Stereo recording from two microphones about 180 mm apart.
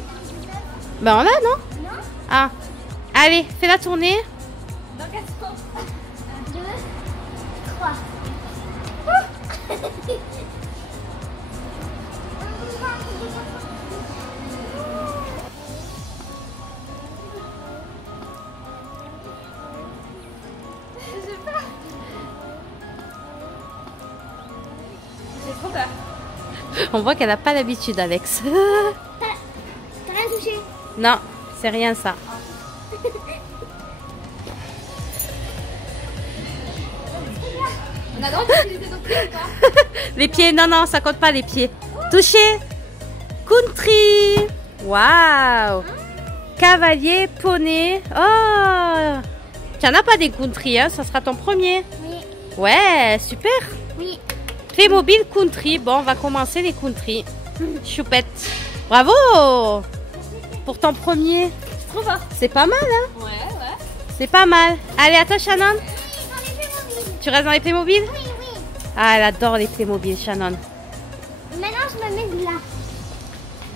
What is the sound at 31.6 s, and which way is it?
Speech, 5° left (ahead or behind).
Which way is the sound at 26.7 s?
5° right (ahead or behind).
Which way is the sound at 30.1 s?
50° left (ahead or behind).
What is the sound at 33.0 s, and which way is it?
Music, 40° left (ahead or behind).